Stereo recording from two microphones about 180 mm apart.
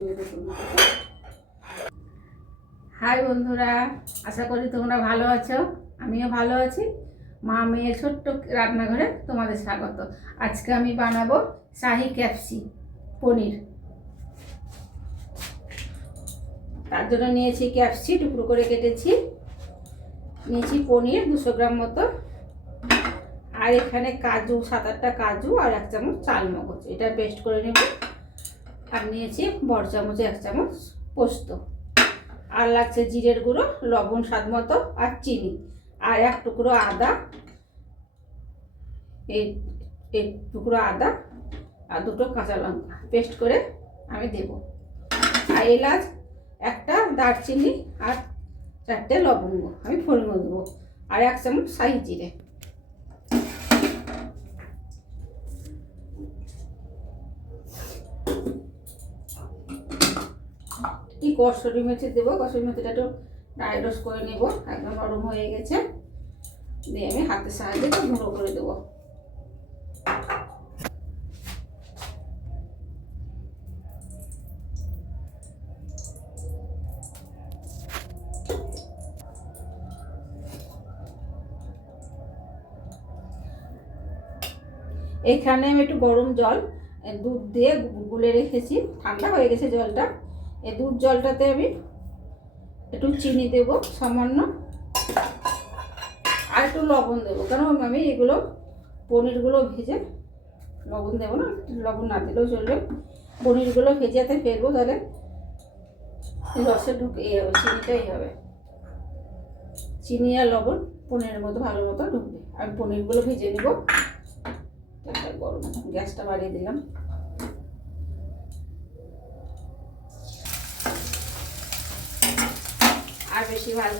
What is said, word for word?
High বন্ধুরা, আশা করি তোমরা ভালো আছো। আমিও ভালো আছি। মা মেয়ে ছোট্ট রান্নাঘরে তোমাদের স্বাগত। আজকে আমি বানাবো শাহি ক্যাপসি পনির। তার জন্য নিয়েছি ক্যাপসি, টুকরো করে কেটেছি। নিয়েছি পনির দুশো গ্রাম মতো, আর এখানে কাজু সাত আটটা কাজু আর এক চামচ চাল মগজ, এটা পেস্ট করে নেব। আর নিয়েছি বড় চামচে এক চামচ পোস্ত, আর লাগছে জিরের গুঁড়ো, লবণ স্বাদ মতো, আর চিনি, আর এক টুকরো আদা, এই এক টুকরো আদা আর দুটো কাঁচা লঙ্কা পেস্ট করে আমি দেব। আর এলাচ একটা, দারচিনি আর চারটে লবঙ্গ আমি ফোড়ন দেবো, আর এক চামচ শাহি জিরে। কি কসুরি মেথি দেবো, কসুরি মেথিটা একটু ড্রাই রোস্ট করে নেব, একদম নরম হয়ে গেছে। দিয়ে আমি হাতের সাহায্যে একটু গুঁড়ো করে দেবো। এখানে আমি একটু গরম জল দুধ দিয়ে গুলে রেখেছি, ঠান্ডা হয়ে গেছে জলটা। এই দুধ জলটাতে আমি একটু চিনি দেব সামান্য, আর একটু লবণ দেবো, কারণ আমি এগুলো পনিরগুলো ভেজে লবণ দেবো না, লবণ না দিলেও চলবে। পনিরগুলো ভেজাতে ফেলবো, তাহলে রসে ঢুকে এই হবে, চিনিটাই হবে। চিনি আর লবণ পনিরের মতো ভালো মতো ঢুকবে। আমি পনিরগুলো ভেজে নেব। গরম, গ্যাসটা বাড়িয়ে দিলাম। আর বেশি ভালো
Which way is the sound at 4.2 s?
10° left (ahead or behind).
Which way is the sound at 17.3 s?
55° left (ahead or behind).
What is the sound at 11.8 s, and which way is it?
A woman's voice, 10° left (ahead or behind).